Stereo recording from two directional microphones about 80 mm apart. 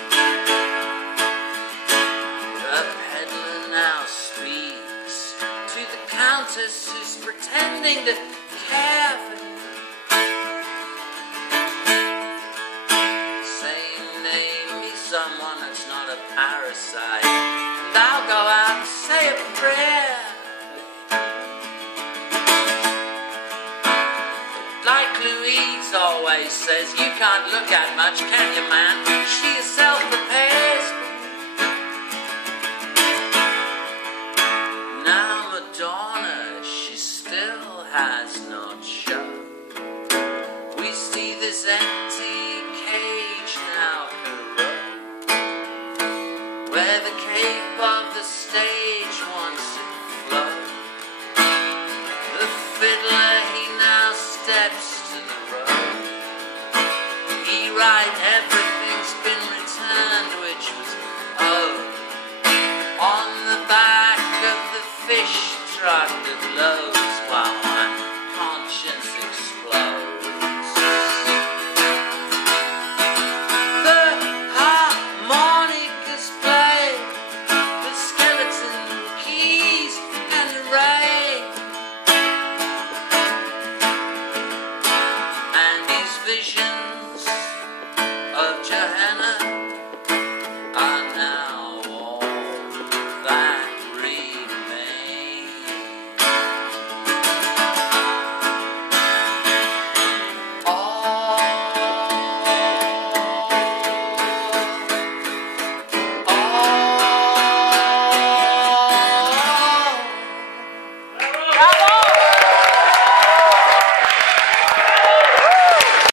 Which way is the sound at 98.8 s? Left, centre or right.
Left.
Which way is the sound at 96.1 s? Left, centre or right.
Left.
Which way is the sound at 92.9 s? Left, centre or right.
Left.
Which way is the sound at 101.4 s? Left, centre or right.
Left.